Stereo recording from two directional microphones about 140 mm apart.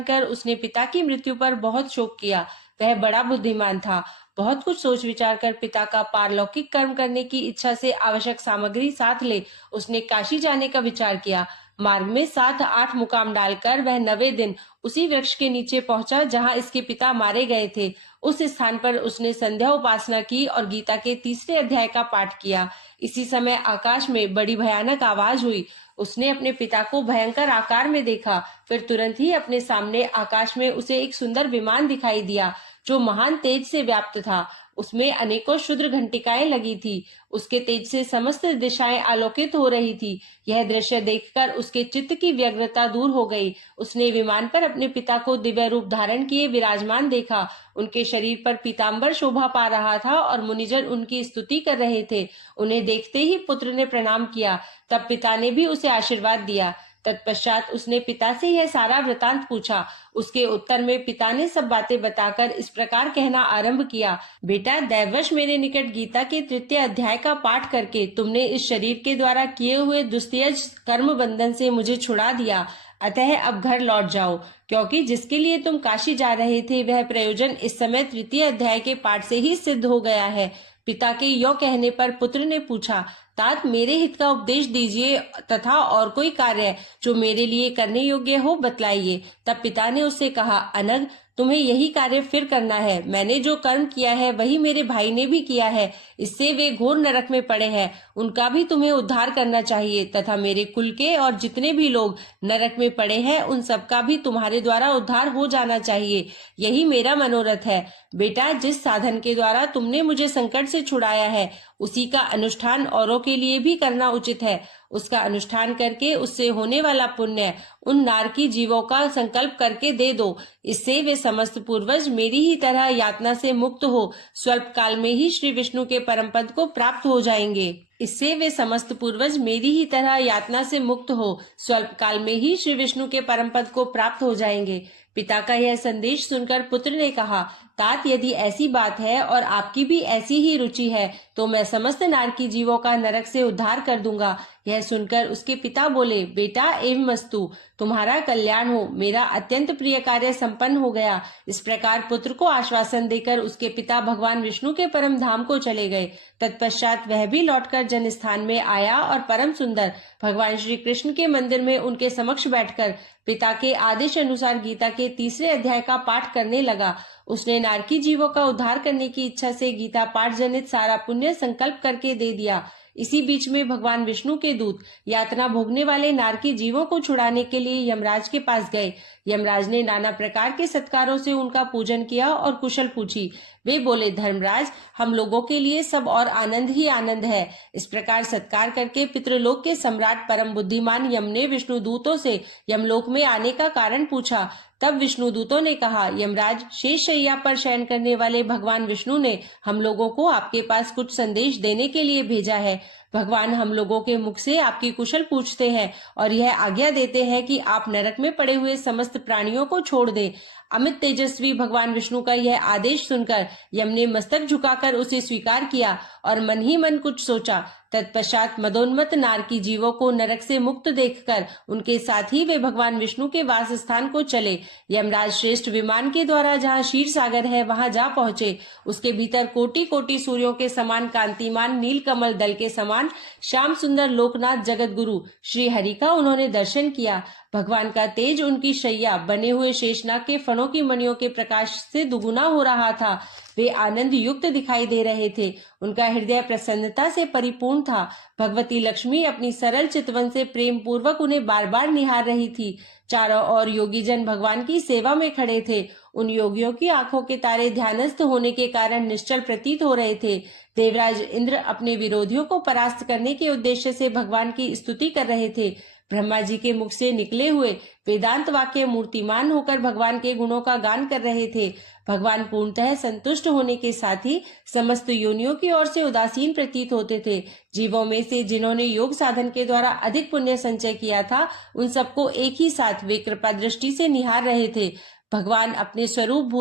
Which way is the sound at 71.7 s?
45° right (ahead or behind).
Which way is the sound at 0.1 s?
45° right (ahead or behind).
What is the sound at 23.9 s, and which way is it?
Speech, 45° right (ahead or behind).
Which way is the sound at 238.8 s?
40° right (ahead or behind).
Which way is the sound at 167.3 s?
40° right (ahead or behind).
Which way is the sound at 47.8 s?
50° right (ahead or behind).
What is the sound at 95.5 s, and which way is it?
Speech, 45° right (ahead or behind).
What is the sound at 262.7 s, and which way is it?
A woman's voice, 40° right (ahead or behind).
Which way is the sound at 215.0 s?
40° right (ahead or behind).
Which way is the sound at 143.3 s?
45° right (ahead or behind).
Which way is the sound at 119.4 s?
45° right (ahead or behind).